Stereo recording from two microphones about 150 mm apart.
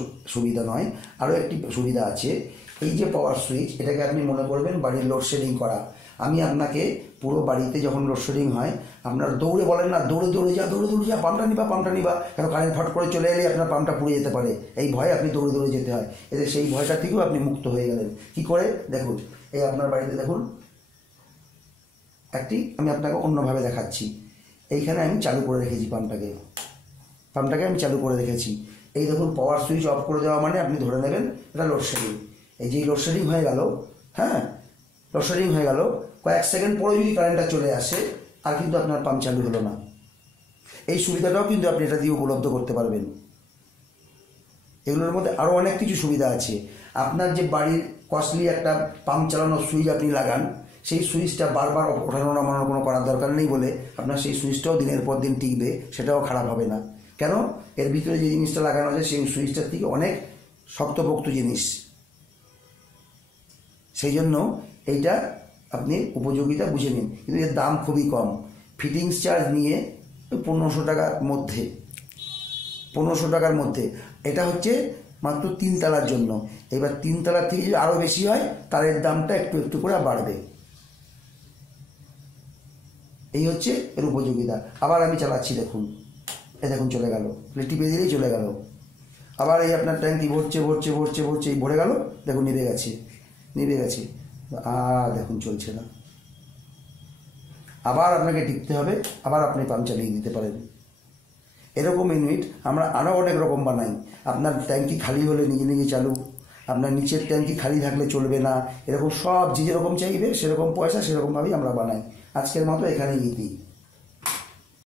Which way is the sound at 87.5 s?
15° left (ahead or behind).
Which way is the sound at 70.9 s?
20° left (ahead or behind).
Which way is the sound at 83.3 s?
10° left (ahead or behind).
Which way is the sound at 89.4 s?
20° left (ahead or behind).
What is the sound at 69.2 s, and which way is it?
Speech, 5° left (ahead or behind).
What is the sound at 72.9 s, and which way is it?
A man's voice, 15° left (ahead or behind).